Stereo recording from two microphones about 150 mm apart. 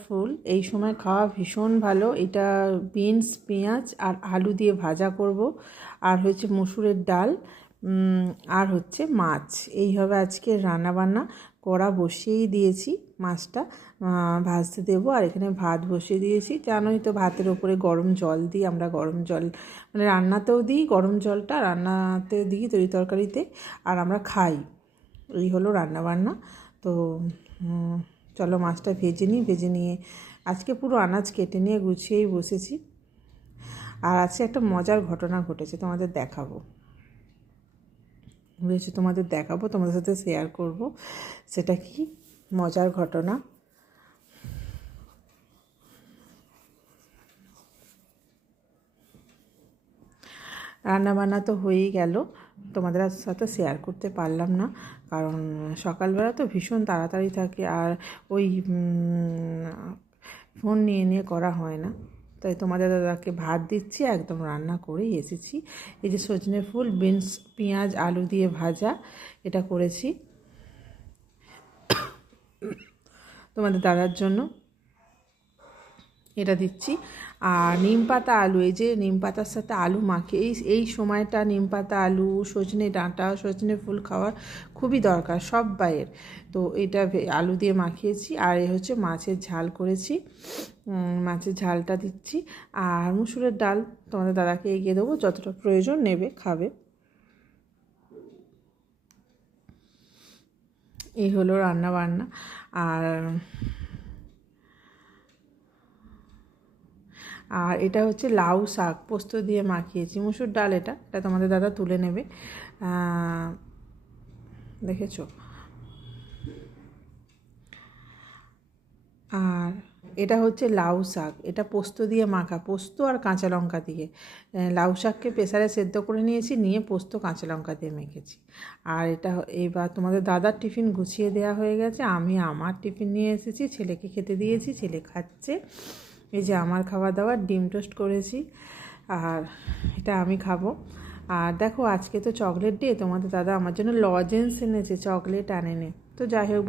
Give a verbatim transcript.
ফুল এই সময় খাওয়া ভীষণ ভালো। এটা বিনস, পেঁয়াজ আর আলু দিয়ে ভাজা করব, আর হচ্ছে মসুরের ডাল আর হচ্ছে মাছ। এইভাবে আজকে রান্নাবান্না করা বসিয়েই দিয়েছি, মাছটা ভাজতে দেবো। আর এখানে ভাত বসিয়ে দিয়েছি। জানোই তো ভাতের ওপরে গরম জল দিই আমরা, গরম জল মানে রান্নাতেও দিই গরম জলটা, রান্নাতে দিই তরি তরকারিতে, আর আমরা খাই। এই হলো রান্নাবান্না। তো চলো মাছটা ভেজে নিই। ভেজে নিয়ে আজকে পুরো আনাজ কেটে নিয়ে গুছিয়েই বসেছি। আর আজকে একটা মজার ঘটনা ঘটেছে, তোমাদের দেখাবো বুঝেছি, তোমাদের দেখাবো, তোমাদের সাথে শেয়ার করব। সেটা কি মজার ঘটনা। রান্নাবান্না তো হয়েই গেল, তোমাদের সাথে শেয়ার করতে পারলাম না, কারণ সকালবেলা তো ভীষণ তাড়াতাড়ি থাকে, আর ওই ফোন নিয়ে নিয়ে করা হয় না। তাই তোমাদের দাদাকে ভাত দিচ্ছি, একদম রান্না করেই এসেছি। এই যে সজনে ফুল, বিনস, পেঁয়াজ, আলু দিয়ে ভাজা, এটা করেছি তোমাদের দাদার জন্য, এটা দিচ্ছি। আর নিম পাতা আলু, এই যে নিম পাতার সাথে আলু মাখে, এই এই সময়টা নিম পাতা আলু, সজনে ডাঁটা, সজনে ফুল খাওয়ার খুবই দরকার সব্বাইয়ের। তো এটা আলু দিয়ে মাখিয়েছি। আর এই হচ্ছে মাছের ঝাল করেছি, মাছের ঝালটা দিচ্ছি। আর মুসুরের ডাল তোমাদের দাদাকে এগিয়ে দেবো, যতটা প্রয়োজন নেবে খাবে। এই হলো রান্না বান্না। আর আর এটা হচ্ছে লাউ শাক পোস্ত দিয়ে মাখিয়েছি, মুসুর ডাল, এটা এটা তোমাদের দাদা তুলে নেবে, দেখেছো। আর এটা হচ্ছে লাউ শাক, এটা পোস্ত দিয়ে মাখা, পোস্ত আর কাঁচা লঙ্কা দিয়ে। লাউ শাককে প্রেসারে সেদ্ধ করে নিয়েছি, নিয়ে পোস্ত কাঁচা লঙ্কা দিয়ে মেখেছি। আর এটা এইবার তোমাদের দাদার টিফিন গুছিয়ে দেওয়া হয়ে গেছে, আমি আমার টিফিন নিয়ে এসেছি, ছেলেকে খেতে দিয়েছি, ছেলে খাচ্ছে। এই যে আমার খাওয়া দাওয়া, ডিম টোস্ট করেছি, আর এটা আমি খাবো। আর দেখো আজকে তো চকলেট ডে, তোমাদের দাদা আমার জন্য লজেন্স এনেছে, চকলেট আনেনি। তো যাই হোক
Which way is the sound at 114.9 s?
10° right (ahead or behind).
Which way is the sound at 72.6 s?
10° right (ahead or behind).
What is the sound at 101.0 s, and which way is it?
Speech, 10° right (ahead or behind).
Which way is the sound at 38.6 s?
15° right (ahead or behind).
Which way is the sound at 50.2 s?
5° right (ahead or behind).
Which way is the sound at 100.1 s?
5° right (ahead or behind).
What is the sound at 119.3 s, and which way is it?
A woman's voice, 15° right (ahead or behind).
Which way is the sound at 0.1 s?
5° right (ahead or behind).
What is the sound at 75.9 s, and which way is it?
Speech, 10° right (ahead or behind).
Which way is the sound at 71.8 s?
10° right (ahead or behind).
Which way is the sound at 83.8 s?
5° right (ahead or behind).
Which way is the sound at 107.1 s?
10° right (ahead or behind).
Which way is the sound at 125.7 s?
5° right (ahead or behind).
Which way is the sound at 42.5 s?
20° right (ahead or behind).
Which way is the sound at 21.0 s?
15° right (ahead or behind).